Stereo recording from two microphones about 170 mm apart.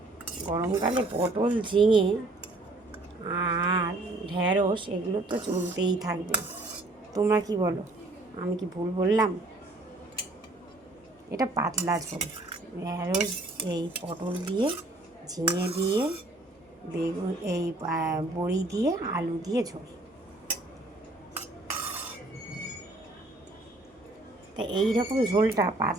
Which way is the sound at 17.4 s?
20° right (ahead or behind).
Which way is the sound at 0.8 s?
30° right (ahead or behind).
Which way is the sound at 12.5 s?
20° right (ahead or behind).